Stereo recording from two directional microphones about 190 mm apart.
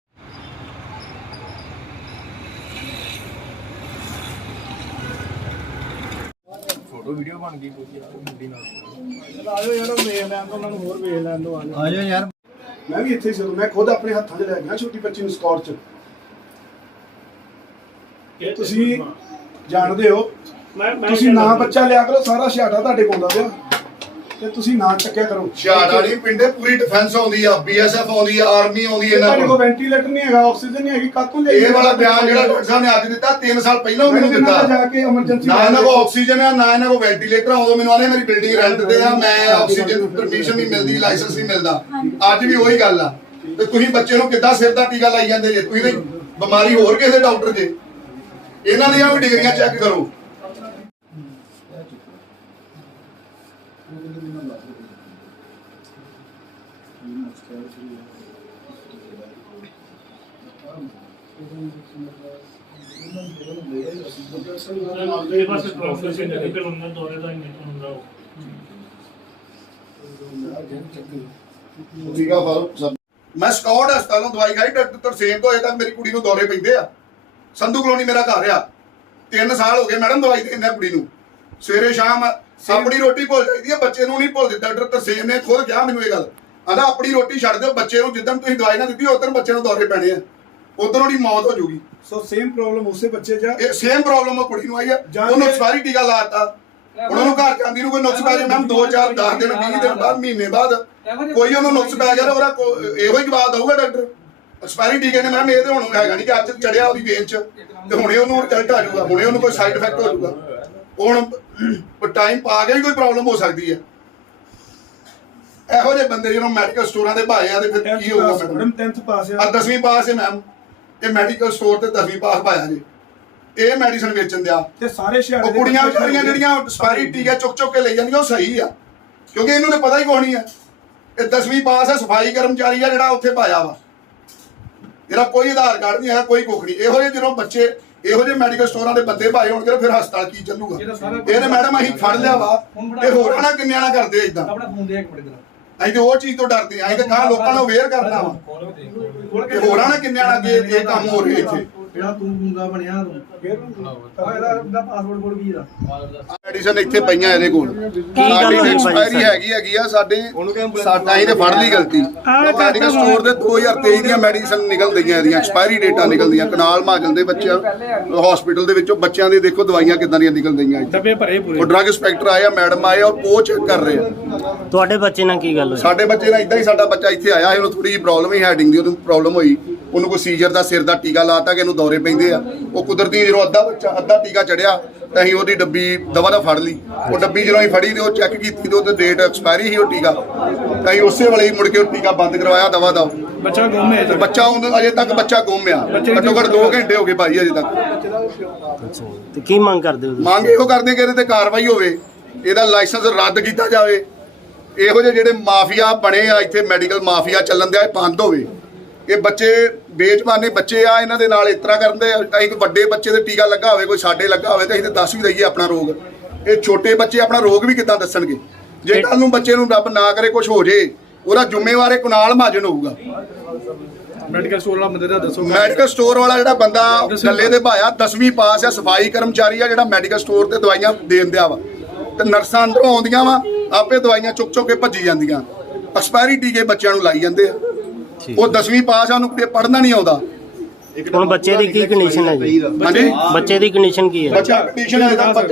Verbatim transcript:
photo video बन गई आयो यार ਵੇਖ ਲੈਣ ਤੋਂ ਉਹਨਾਂ ਨੂੰ ਹੋਰ ਵੇਖ ਲੈਣ ਤੋਂ ਆਜੋ ਯਾਰ ਮੈਂ ਵੀ ਇੱਥੇ ਸੀ ਮੈਂ ਖੁਦ ਆਪਣੇ ਹੱਥਾਂ 'ਚ ਲੈ ਗਿਆ ਛੋਟੀ ਬੱਚੀ ਨੂੰ ਸਕਾਟ 'ਚ ਇਹ ਤੁਸੀਂ ਜਾਣਦੇ ਹੋ ਤੁਸੀਂ ਨਾ ਬੱਚਾ ਲਿਆ ਕਰੋ ਸਾਰਾ ਛਾੜਾ ਤੁਹਾਡੇ ਪਾਉਂਦਾ ਪਿਆ ਤੇ ਤੁਸੀਂ ਨਾ ਚੱਕਿਆ ਕਰੋ ਛਾੜਾ ਨਹੀਂ ਪਿੰਡੇ ਪੂਰੀ ਡਿਫੈਂਸ ਆਉਂਦੀ ਆ ਬੀਐਸਐਫ ਆਉਂਦੀ ਆ ਆਰਮੀ ਆਉਂਦੀ ਇਹਨਾਂ ਕੋਲ ਕੋਈ ਵੈਂਟੀਲੇਟਰ ਨਹੀਂ ਹੈਗਾ ਆਕਸੀਜਨ ਨਹੀਂ ਹੈਗੀ ਕਾਤੋਂ ਲੈ ਇਹ ਵਾਲਾ ਬਿਆਨ ਜਿਹੜਾ ਡਾਕਟਰ ਸਾਹਿਬ ਨੇ ਅੱਜ ਦਿੱਤਾ ਤਿੰਨ ਸਾਲ ਪਹਿਲਾਂ ਮੈਨੂੰ ਦਿੱਤਾ ਜਾ ਕੇ ਐਮਰਜੈਂਸੀ ਨਾ ਇਹਨਾਂ ਕੋਲ ਆਕਸੀਜਨ ਆ ਨਾ ਇਹਨਾਂ ਕੋਲ ਵੈਂਟੀਲੇਟਰ ਆਉਂਦਾ ਮੈਨੂੰ ਆਲੇ ਮੇਰੀ ਬਿਲਡਿੰਗ ਰੈਂਟ ਤੇ ਆ ਮੈਂ ਆਕਸੀਜਨ ਪਰਮਿਸ਼ਨ ਨਹੀਂ ਮਿਲਦੀ ਲਾਇਸੈਂਸ ਨਹੀਂ ਮਿਲਦਾ ਅੱਜ ਵੀ ਉਹੀ ਗੱਲ ਆ ਤੇ ਤੁਸੀਂ ਬੱਚੇ ਨੂੰ ਕਿੱਦਾਂ ਸਿਰ ਦਾ ਟੀਕਾ ਲਾਈ ਜਾਂਦੇ ਜੇ ਤੁਸੀਂ ਬਿਮਾਰੀ ਹੋਰ ਕਿਸੇ ਡਾਕਟਰ ਜੇ ਇਹਨਾਂ ਦੀਆਂ ਵੀ ਡਿਗਰੀਆਂ ਚੈੱਕ ਕਰੋ ਇਹ ਪਾਸੇ ਪ੍ਰੋਫੈਸਰ ਨੇ ਕਿ ਉਹਨਾਂ ਦੌਰੇ ਦਾ ਨਹੀਂ ਹੁੰਦਾ ਠੀਕ ਆ ਫਰ ਮੈਂ ਸਕਾਟ ਹਸਪਤਾਲੋਂ ਦਵਾਈ ਖਾਈ ਡਾਕਟਰ ਤਰਸੇਮ ਤੋਂ ਅਜੇ ਤੱਕ ਮੇਰੀ ਕੁੜੀ ਨੂੰ ਦੌਰੇ ਪੈਂਦੇ ਆ ਸੰਧੂ ਕਲੋਨੀ ਮੇਰਾ ਘਰ ਆ ਤਿੰਨ ਸਾਲ ਹੋ ਗਏ ਮੈਡਮ ਦਵਾਈ ਦਿੰਦੇ ਆ ਕੁੜੀ ਨੂੰ ਸਵੇਰੇ ਸ਼ਾਮ ਆਪਣੀ ਰੋਟੀ ਭੁੱਲ ਜਾਂਦੀ ਆ ਬੱਚੇ ਨੂੰ ਨਹੀਂ ਭੁੱਲਦੇ ਡਾਕਟਰ ਤਰਸੇਮ ਨੇ ਖੁਦ ਕਿਹਾ ਮੈਨੂੰ ਇਹ ਗੱਲ ਆਂਦਾ ਆਪਣੀ ਰੋਟੀ ਛੱਡ ਦਿਓ ਬੱਚੇ ਨੂੰ ਜਿੱਦਣ ਤੁਸੀਂ ਦਵਾਈ ਨਾ ਦਿੱਤੀ ਉਦੋਂ ਬੱਚੇ ਨੂੰ ਦੌਰੇ ਪੈਣੇ ਆ ਉਦੋਂ ਉਹਦੀ ਮੌਤ ਹੋ ਜਾਊਗੀ ਸੋ ਸੇਮ ਪ੍ਰੋਬਲਮ ਉਸੇ ਬੱਚੇ ਚ ਇਹ ਸੇਮ ਪ੍ਰੋਬਲਮ ਉਹ ਕੁੜੀ ਨੂੰ ਆਈ ਆ ਉਹਨੂੰ ਐਕਸਪਾਇਰੀ ਟੀਕਾ ਲਾਤਾ ਉਹਨਾਂ ਨੂੰ ਘਰ ਜਾਂਦੀ ਨੂੰ ਕੋਈ ਨੁਕਸ ਪੈ ਗਿਆ ਮੈਮ ਦੋ ਚਾਰ ਦਸ ਦਿਨ ਵੀਹ ਦਿਨ ਬਾਅਦ ਮਹੀਨੇ ਬਾਅਦ ਕੋਈ ਉਹਨੂੰ ਨੁਕਸ ਪੈ ਗਿਆ ਉਹਦਾ ਇਹੋ ਹੀ ਜਵਾਬ ਦਊਗਾ ਡਾਕਟਰ ਐਕਸਪਾਇਰੀ ਟੀਕੇ ਨੇ ਮੈਮ ਇਹ ਤੇ ਹੁਣ ਹੈਗਾ ਨਹੀਂ ਕਿ ਅੱਜ ਚੜਿਆ ਉਹਦੀ ਵੇਨ ਚ ਤੇ ਹੁਣੇ ਉਹਨੂੰ ਰਿਜ਼ਲਟ ਆ ਜਾਊਗਾ ਹੁਣੇ ਉਹਨੂੰ ਕੋਈ ਸਾਈਡ ਇਫੈਕਟ ਹੋ ਜਾਊਗਾ ਹੁਣ ਟਾਈਮ ਪਾ ਕੇ ਵੀ ਕੋਈ ਪ੍ਰੋਬਲਮ ਹੋ ਸਕਦੀ ਹੈ ਇਹੋ ਜਿਹੇ ਬੰਦੇ ਜਦੋਂ ਮੈਡੀਕਲ ਸਟੋਰਾਂ ਦੇ ਭਾਏ ਆ ਤੇ ਫਿਰ ਕੀ ਹੋਊਗਾ ਮੈਡਮ tenth ਪਾਸ ਆ ਦਸਵੀਂ ਪਾਸ ਹੈ ਮੈਮ ਇਹ ਮੈਡੀਕਲ ਸਟੋਰ ਤੇ ਦਸਵੀਂ ਪਾਸ ਪਾਇਆ ਜੀ ਇਹ ਮੈਡੀਸਨ ਵੇਚਣ ਦਿਆ ਤੇ ਸਾਰੇ ਸ਼ਹਿਰ ਦੇ ਕੁੜੀਆਂ ਵਿਚਾਰੀਆਂ ਜਿਹੜੀਆਂ ਐਕਸਪਾਇਰੀ ਟੀਕੇ ਚੁੱਕ ਚੁੱਕ ਕੇ ਲੈ ਜਾਂਦੀਆਂ ਉਹ ਸਹੀ ਆ ਕਿਉਂਕਿ ਇਹਨੂੰ ਤਾਂ ਪਤਾ ਹੀ ਕੋਈ ਨਹੀਂ ਆ ਇਹ ਦਸਵੀਂ ਪਾਸ ਹੈ ਸਫਾਈ ਕਰਮਚਾਰੀ ਆ ਜਿਹੜਾ ਉੱਥੇ ਪਾਇਆ ਵਾ ਇਹਦਾ ਕੋਈ ਆਧਾਰ ਕਾਰਡ ਨਹੀਂ ਹੈ ਕੋਈ ਕੁੱਖ ਨਹੀਂ ਇਹੋ ਜਿਹੇ ਜਦੋਂ ਬੱਚੇ ਇਹੋ ਜਿਹੇ ਮੈਡੀਕਲ ਸਟੋਰਾਂ ਦੇ ਬੰਦੇ ਭਾਏ ਹੋਣਗੇ ਫਿਰ ਹਸਪਤਾਲ ਕੀ ਚੱਲੂਗਾ ਇਹਨੇ ਮੈਡਮ ਅਸੀਂ ਫੜ ਲਿਆ ਵਾ ਇਹ ਹੋਰ ਨਾ ਕਿੰਨਿਆਂ ਨਾਲ ਕਰਦੇ ਇਦਾਂ ਅਸੀਂ ਤੇ ਉਹ ਚੀਜ਼ ਤੋਂ ਡਰਦੇ ਅਸੀਂ ਤੇ ਕਹਾਂ ਲੋਕਾਂ ਨੂੰ ਅਵੇਅਰ ਕਰਨਾ ਵਾ ਕਿ ਹੋਰਾਂ ਨਾਲ ਕਿੰਨਿਆਂ ਨਾਲ ਅੱਗੇ ਇਹ ਕੰਮ ਹੋ ਰਿਹਾ ਇੱਥੇ ਜਿਹੜਾ ਤੂੰ ਗੁੰਗਾ ਬਣਿਆ ਫਿਰ ਇਹਦਾ ਪਾਸਵਰਡ ਕੋਡ ਕੀ ਇਹਦਾ ਮੈਡੀਸਨ ਇੱਥੇ ਪਈਆਂ ਇਹਦੇ ਕੋਲ ਸਾਡੀ ਐਕਸਪਾਇਰੀ ਹੈਗੀ ਹੈਗੀ ਆ ਸਾਡੇ ਸਾਡਾ ਹੀ ਤੇ ਫੜ ਲਈ ਗਲਤੀ ਮੈਡੀਕਲ ਸਟੋਰ ਦੇ ਦੋ ਹਜ਼ਾਰ ਤੇਈ ਦੀਆਂ ਮੈਡੀਸਨ ਨਿਕਲ ਗਈਆਂ ਇਹਦੀਆਂ ਐਕਸਪਾਇਰੀ ਡੇਟਾਂ ਨਿਕਲਦੀਆਂ ਕਨਾਲ ਮਾਜਲ ਦੇ ਬੱਚਿਆਂ ਹਸਪੀਟਲ ਦੇ ਵਿੱਚੋਂ ਬੱਚਿਆਂ ਦੇ ਦੇਖੋ ਦਵਾਈਆਂ ਕਿੱਦਾਂ ਦੀਆਂ ਨਿਕਲ ਗਈਆਂ ਡੱਬੇ ਭਰੇ ਪੂਰੇ ਉਹ ਡਰੱਗ ਇੰਸਪੈਕਟਰ ਆਇਆ ਮੈਡਮ ਆਏ ਔਰ ਉਹ ਚੈੱਕ ਕਰ ਰਹੇ ਆ ਤੁਹਾਡੇ ਬੱਚੇ ਨਾਲ ਕੀ ਗੱਲ ਹੋਈ ਸਾਡੇ ਬੱਚੇ ਨਾਲ ਇਦਾਂ ਹੀ ਸਾਡਾ ਬੱਚਾ ਇੱਥੇ ਆਇਆ ਉਹਨੂੰ ਥੋੜੀ ਜਿਹੀ ਪ੍ਰੋਬਲਮ ਹੀ ਹੈਡਿੰਗ ਦੀ ਉਹਨੂੰ ਪ੍ਰੋਬਲਮ ਹੋਈ ਉਹਨੂੰ ਕੋਈ ਸੀਜ਼ਰ ਦਾ ਸਿਰ ਦਾ ਟੀਕਾ ਲਾਤਾ ਕਿ ਇਹਨੂੰ ਦੌਰੇ ਪੈਂਦੇ ਆ ਉਹ ਕੁਦਰਤੀ ਜਦੋਂ ਅੱਧਾ ਬੱਚਾ ਅੱਧਾ ਟੀਕਾ ਚੜਿਆ ਤਾਂ ਅਸੀਂ ਉਹਦੀ ਡੱਬੀ ਦਵਾ ਦਾ ਫੜ ਲਈ ਉਹ ਡੱਬੀ ਜਦੋਂ ਅਸੀਂ ਫੜੀ ਤੇ ਉਹ ਚੈੱਕ ਕੀਤੀ ਤੇ ਉਹਦੀ ਡੇਟ ਐਕਸਪਾਇਰੀ ਸੀ ਉਹ ਟੀਕਾ ਤਾਂ ਅਸੀਂ ਉਸੇ ਵੇਲੇ ਹੀ ਮੁੜ ਕੇ ਉਹ ਟੀਕਾ ਬੰਦ ਕਰਵਾਇਆ ਦਵਾ ਦਾ ਬੱਚਾ ਗੁੰਮ ਹੈ ਬੱਚਾ ਅਜੇ ਤੱਕ ਬੱਚਾ ਗੁੰਮ ਆ ਘੱਟੋ ਘੱਟ ਦੋ ਘੰਟੇ ਹੋ ਗਏ ਭਾਈ ਅਜੇ ਤੱਕ ਤੇ ਕੀ ਮੰਗ ਕਰਦੇ ਹੋ ਮੰਗ ਇਹੋ ਕਰਦੇ ਕਿ ਇਹਦੇ ਤੇ ਕਾਰਵਾਈ ਹੋਵੇ ਇਹਦਾ ਲਾਇਸੈਂਸ ਰੱਦ ਕੀਤਾ ਜਾਵੇ ਇਹੋ ਜਿਹੇ ਜਿਹੜੇ ਮਾਫੀਆ ਬਣੇ ਆ ਇੱਥੇ ਮੈਡੀਕਲ ਮਾਫੀਆ ਚੱਲਣ ਦਿਆ ਇਹ ਬੰਦ ਹੋਵੇ ਇਹ ਬੱਚੇ ਬੇਜ਼ਬਾਨੇ ਬੱਚੇ ਆ ਇਹਨਾਂ ਦੇ ਨਾਲ ਇਸ ਤਰ੍ਹਾਂ ਕਰਦੇ ਅਸੀਂ ਕੋਈ ਵੱਡੇ ਬੱਚੇ ਦੇ ਟੀਕਾ ਲੱਗਾ ਹੋਵੇ ਕੋਈ ਸਾਡੇ ਲੱਗਾ ਹੋਵੇ ਤਾਂ ਅਸੀਂ ਤਾਂ ਦੱਸ ਵੀ ਦਈਏ ਆਪਣਾ ਰੋਗ ਇਹ ਛੋਟੇ ਬੱਚੇ ਆਪਣਾ ਰੋਗ ਵੀ ਕਿੱਦਾਂ ਦੱਸਣਗੇ ਜੇ ਕੱਲ ਨੂੰ ਬੱਚੇ ਨੂੰ ਰੱਬ ਨਾ ਕਰੇ ਕੁਝ ਹੋ ਜੇ ਉਹਦਾ ਜ਼ਿੰਮੇਵਾਰ ਕੁਨਾਲ ਮਹਾਜਨ ਹੋਊਗਾ ਮੈਡੀਕਲ ਸਟੋਰ ਵਾਲਾ ਬੰਦੇ ਦਾ ਦੱਸੋ ਮੈਡੀਕਲ ਸਟੋਰ ਵਾਲਾ ਜਿਹੜਾ ਬੰਦਾ ਗੱਲੇ ਦੇ ਭਾਇਆ ਦਸਵੀਂ ਪਾਸ ਆ ਸਫਾਈ ਕਰਮਚਾਰੀ ਆ ਜਿਹੜਾ ਮੈਡੀਕਲ ਸਟੋਰ ਤੇ ਦਵਾਈਆਂ ਦੇਣ ਦਿਆ ਵਾ ਤੇ ਨਰਸਾਂ ਅੰਦਰੋਂ ਆਉਂਦੀਆਂ ਵਾ ਆਪੇ ਦਵਾਈਆਂ ਚੁੱਕ ਚੁੱਕ ਕੇ ਭੱਜੀ ਜਾਂਦੀਆਂ ਐਕਸਪਾਇਰੀ ਟੀਕੇ ਬੱਚਿਆਂ ਨੂੰ ਲਾਈ ਜਾਂਦੇ ਆ ਉਹ ਦਸਵੀਂ ਪਾਸ ਆ ਉਹਨੂੰ ਪੜ੍ਹਨਾ ਨਹੀਂ ਆਉਂਦਾ ਹੁਣ ਬੱਚੇ ਦੀ ਕੀ ਕੰਡੀਸ਼ਨ ਹੈ ਜੀ ਹਾਂਜੀ ਬੱਚੇ ਦੀ ਕੰਡੀਸ਼ਨ ਕੀ ਹੈ ਬੱਚਾ ਕੰਡੀਸ਼ਨ ਹੈ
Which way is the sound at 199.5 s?
15° left (ahead or behind).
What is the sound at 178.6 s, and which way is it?
Speech, 10° left (ahead or behind).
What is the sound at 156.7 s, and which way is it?
Speech, 5° left (ahead or behind).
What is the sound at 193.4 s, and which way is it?
A man's voice, 45° left (ahead or behind).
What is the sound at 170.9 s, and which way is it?
Speech, 50° left (ahead or behind).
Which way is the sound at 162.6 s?
5° left (ahead or behind).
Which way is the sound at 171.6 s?
Centre (ahead or behind).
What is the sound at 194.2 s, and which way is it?
A man's voice, centre (ahead or behind).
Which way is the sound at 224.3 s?
60° left (ahead or behind).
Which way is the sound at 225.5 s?
Centre (ahead or behind).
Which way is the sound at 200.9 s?
Centre (ahead or behind).